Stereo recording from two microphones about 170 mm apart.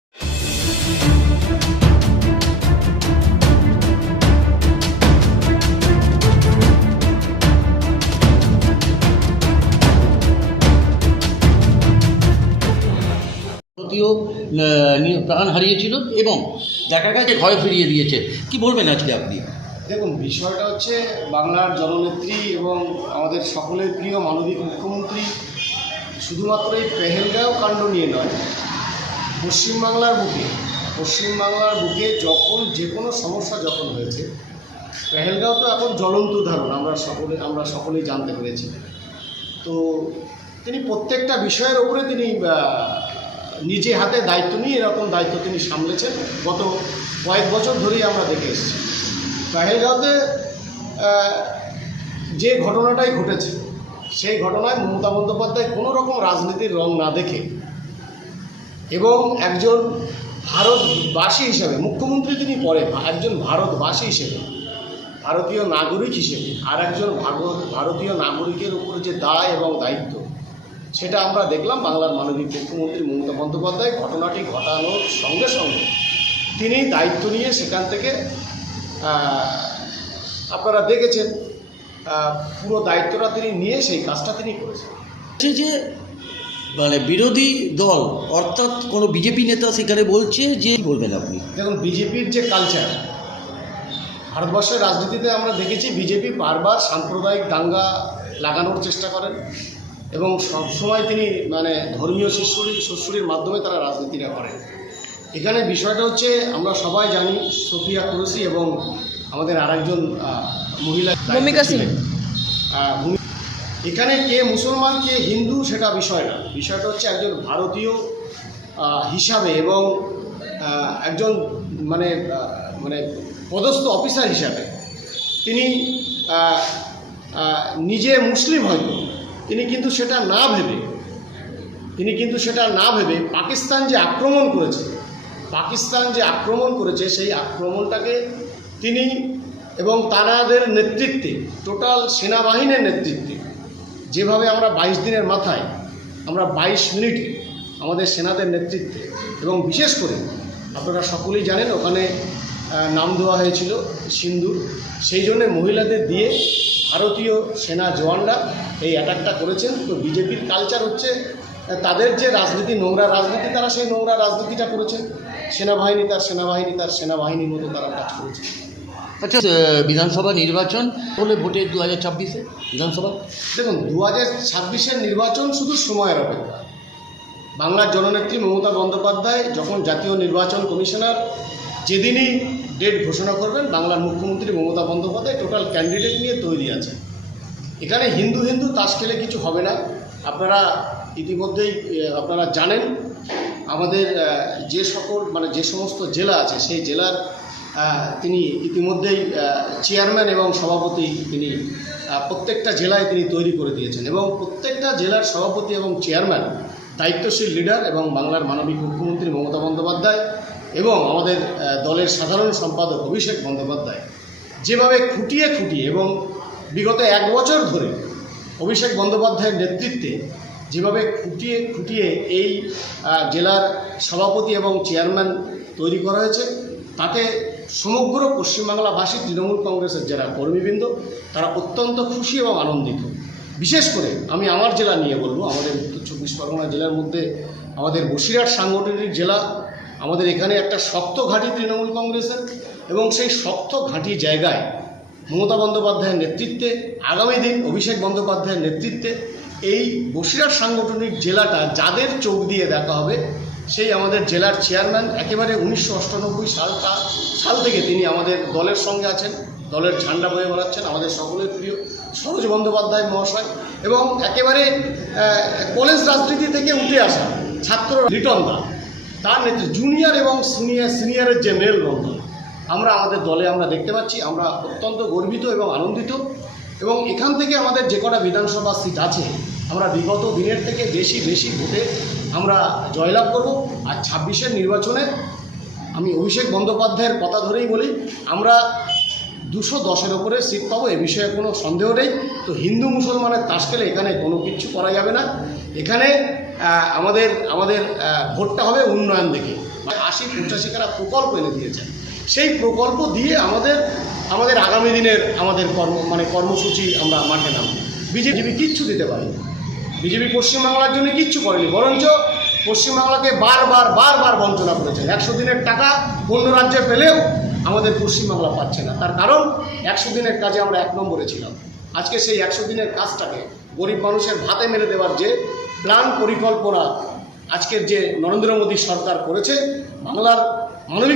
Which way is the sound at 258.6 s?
15° right (ahead or behind).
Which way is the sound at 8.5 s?
Centre (ahead or behind).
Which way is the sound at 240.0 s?
15° right (ahead or behind).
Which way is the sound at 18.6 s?
40° left (ahead or behind).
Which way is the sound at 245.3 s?
10° right (ahead or behind).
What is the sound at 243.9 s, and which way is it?
A man's voice, 10° right (ahead or behind).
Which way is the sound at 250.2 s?
10° right (ahead or behind).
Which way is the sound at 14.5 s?
35° left (ahead or behind).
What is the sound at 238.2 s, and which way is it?
A man's voice, 10° right (ahead or behind).